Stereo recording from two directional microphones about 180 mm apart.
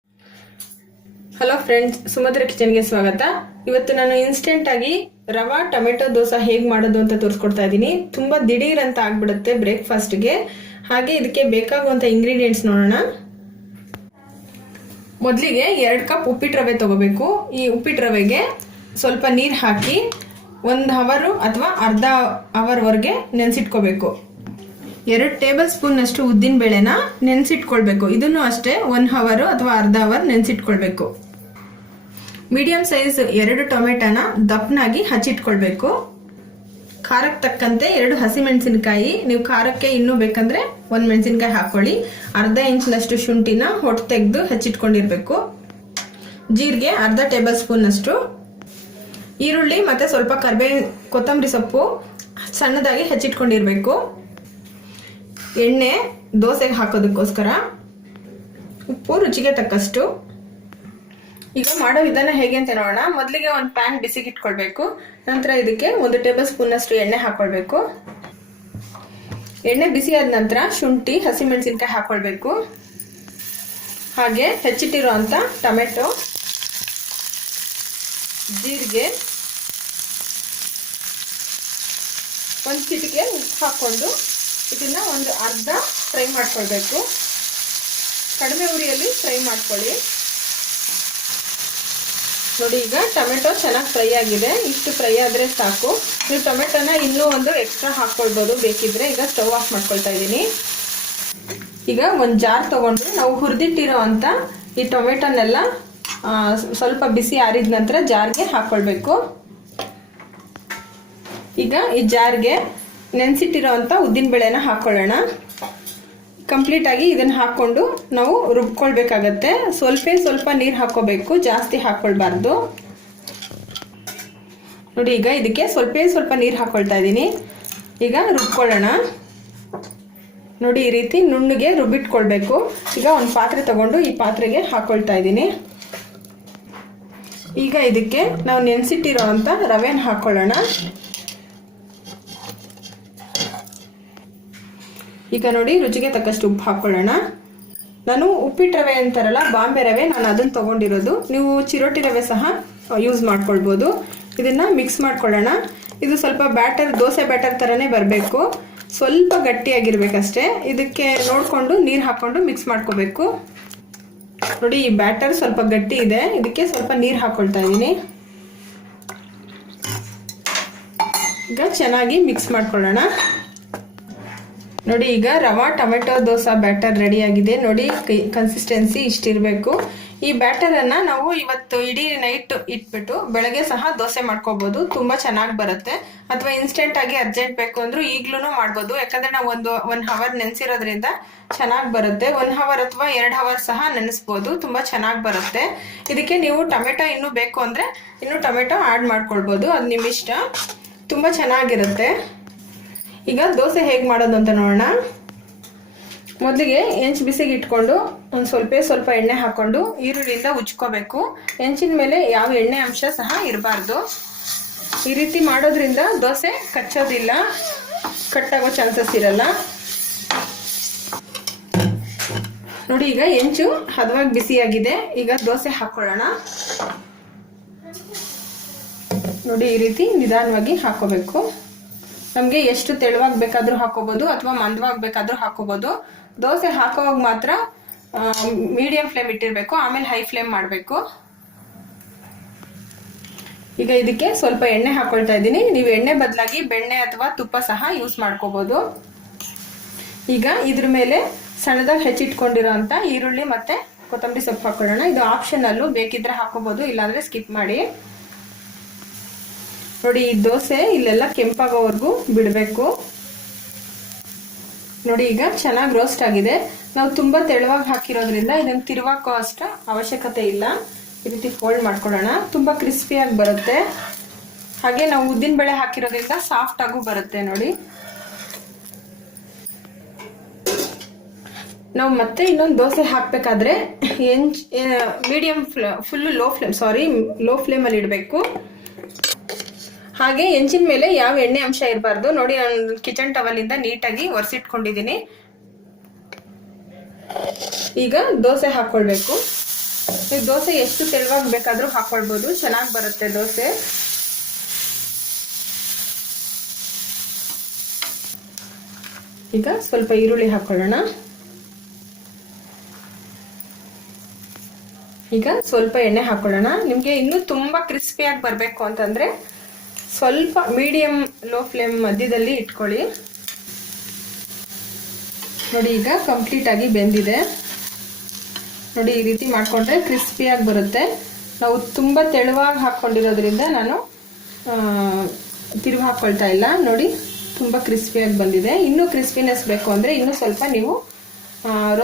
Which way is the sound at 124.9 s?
35° left (ahead or behind).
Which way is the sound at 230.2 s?
45° left (ahead or behind).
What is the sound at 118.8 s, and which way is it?
A woman's voice, 40° left (ahead or behind).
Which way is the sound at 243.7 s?
40° left (ahead or behind).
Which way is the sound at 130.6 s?
40° left (ahead or behind).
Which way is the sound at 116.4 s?
40° left (ahead or behind).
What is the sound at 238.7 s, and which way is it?
A woman's voice, 45° left (ahead or behind).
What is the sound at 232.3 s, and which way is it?
A woman's voice, 45° left (ahead or behind).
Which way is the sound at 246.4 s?
35° left (ahead or behind).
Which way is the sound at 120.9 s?
40° left (ahead or behind).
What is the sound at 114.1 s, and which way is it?
A woman's voice, 40° left (ahead or behind).